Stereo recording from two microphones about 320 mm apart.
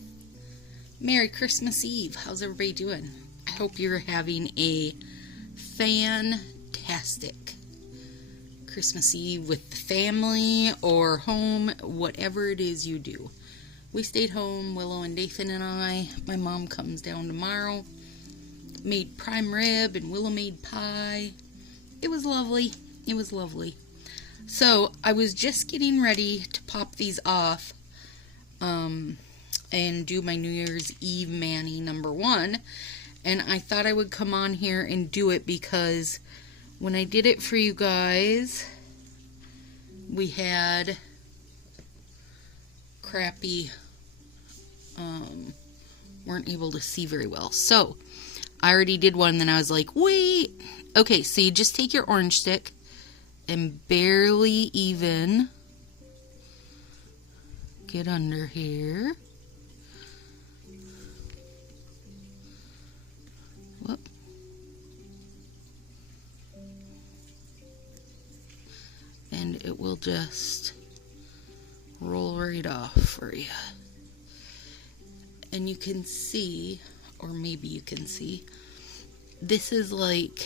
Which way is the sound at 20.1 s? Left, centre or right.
Left.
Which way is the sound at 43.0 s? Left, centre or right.
Left.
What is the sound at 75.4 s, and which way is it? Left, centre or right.
Speech, left.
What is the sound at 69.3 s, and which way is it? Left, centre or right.
Music, left.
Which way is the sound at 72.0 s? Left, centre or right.
Left.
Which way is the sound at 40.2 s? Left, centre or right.
Left.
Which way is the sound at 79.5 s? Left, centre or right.
Left.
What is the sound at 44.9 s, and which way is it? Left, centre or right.
Speech, left.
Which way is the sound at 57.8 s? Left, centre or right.
Left.